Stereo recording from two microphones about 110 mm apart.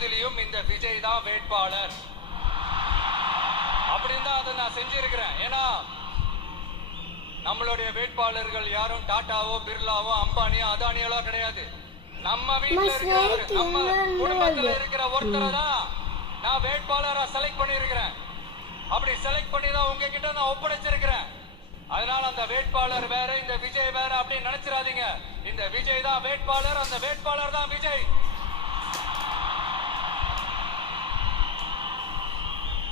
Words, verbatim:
இந்த விஜய் தான் வேட்பாளர் அப்படின்னு தான் அதை நான் செஞ்சிருக்கிறேன். ஏன்னா நம்மளுடைய வேட்பாளர்கள் யாரும் டாட்டாவோ பிர்லாவோ அம்பானியோ அதானியோ கிடையாது. நம்ம வீட்டுல இருக்கிற நம்ம குடும்பத்துல இருக்கிற ஒருத்தரை தான் நான் வேட்பாளரா செலக்ட் பண்ணிருக்கிறேன். அப்படி செலக்ட் பண்ணி தான் உங்ககிட்ட நான் ஒப்படைச்சிருக்கிறேன். அதனால அந்த வேட்பாளர் வேற, இந்த விஜய் வேற அப்படின்னு நினைச்சிடாதீங்க. இந்த விஜய் தான் வேட்பாளர், அந்த வேட்பாளர் தான் விஜய்.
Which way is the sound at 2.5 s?
50° right (ahead or behind).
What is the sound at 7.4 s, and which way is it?
A man's voice, 50° right (ahead or behind).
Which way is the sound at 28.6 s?
50° right (ahead or behind).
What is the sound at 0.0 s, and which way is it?
Speech, 50° right (ahead or behind).